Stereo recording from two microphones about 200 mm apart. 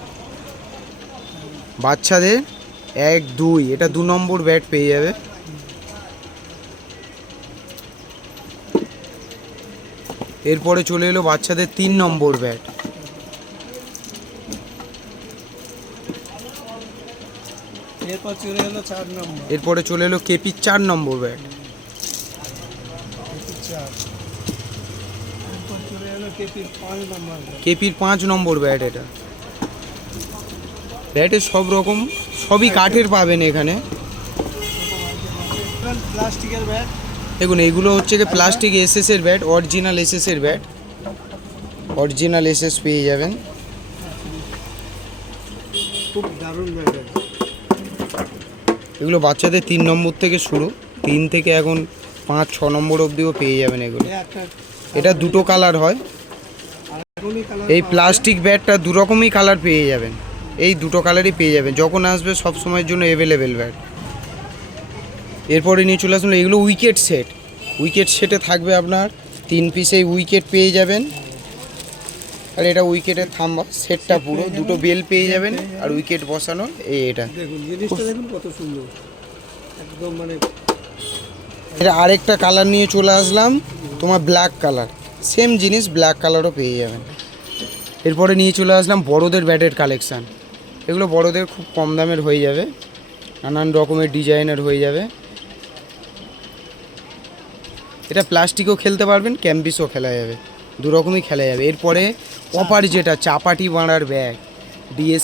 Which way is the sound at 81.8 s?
30° right (ahead or behind).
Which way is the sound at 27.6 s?
25° right (ahead or behind).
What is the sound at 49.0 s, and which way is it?
Speech, 30° right (ahead or behind).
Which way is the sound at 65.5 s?
20° right (ahead or behind).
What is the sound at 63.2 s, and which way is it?
Speech, 30° right (ahead or behind).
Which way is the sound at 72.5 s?
25° right (ahead or behind).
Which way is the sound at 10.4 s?
25° right (ahead or behind).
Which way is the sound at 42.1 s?
25° right (ahead or behind).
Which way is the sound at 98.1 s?
20° right (ahead or behind).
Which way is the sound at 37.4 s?
30° right (ahead or behind).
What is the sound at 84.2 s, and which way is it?
A man's voice, 35° right (ahead or behind).